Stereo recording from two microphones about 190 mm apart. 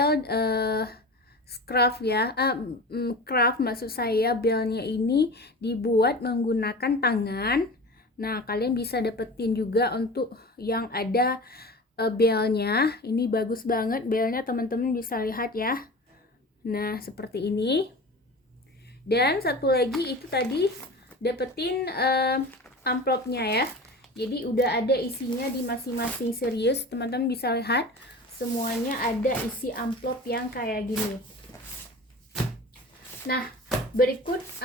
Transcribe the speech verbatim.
uh, scarf ya, uh, craft maksud saya, belnya ini dibuat menggunakan tangan. Nah, kalian bisa dapetin juga untuk yang ada uh, belnya. Ini bagus banget belnya, teman-teman bisa lihat ya. Nah, seperti ini. Dan satu lagi itu tadi dapetin uh, amplopnya ya. Jadi udah ada isinya di masing-masing series, teman-teman bisa lihat. Semuanya ada isi amplop yang kayak gini. Nah, berikut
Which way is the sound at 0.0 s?
55° left (ahead or behind).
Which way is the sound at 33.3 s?
60° left (ahead or behind).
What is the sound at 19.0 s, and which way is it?
Speech, 60° left (ahead or behind).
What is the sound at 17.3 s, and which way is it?
Speech, 60° left (ahead or behind).